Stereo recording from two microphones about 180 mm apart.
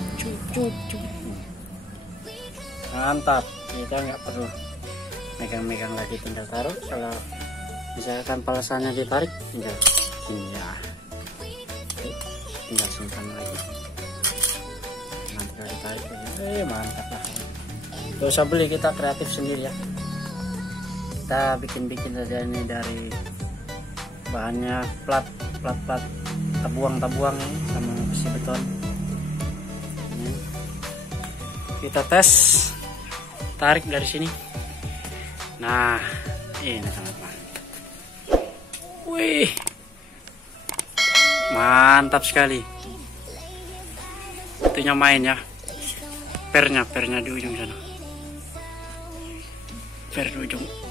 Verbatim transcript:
cucuk cucuk. Mantap, kita nggak perlu megang-megang lagi, tinggal taruh. Kalau misalkan pelesannya ditarik, tinggal gini ya. Oke, tinggal simpan lagi. Nanti kalau ditarik, eh mantap lah. Gak usah beli, kita kreatif sendiri ya. Kita bikin-bikin saja ini dari bahannya plat plat plat tabuang-tabuang sama besi beton. Ini kita tes, tarik dari sini. Nah, ini teman-teman. Wih, mantap sekali. Itunya main ya, pernya pernya di ujung sana, per di ujung.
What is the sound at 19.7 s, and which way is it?
Music, centre (ahead or behind).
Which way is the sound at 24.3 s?
5° left (ahead or behind).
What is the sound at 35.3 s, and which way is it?
Music, centre (ahead or behind).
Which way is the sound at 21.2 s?
15° left (ahead or behind).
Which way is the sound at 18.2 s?
30° left (ahead or behind).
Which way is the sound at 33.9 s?
5° right (ahead or behind).